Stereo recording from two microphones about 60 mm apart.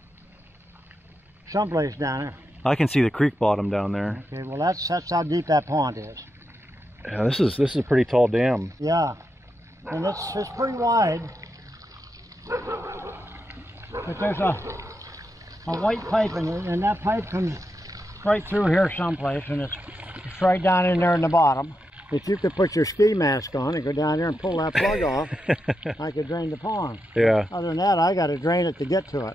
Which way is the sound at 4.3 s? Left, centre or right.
Right.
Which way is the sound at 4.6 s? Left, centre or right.
Right.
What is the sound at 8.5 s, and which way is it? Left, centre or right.
Speech, right.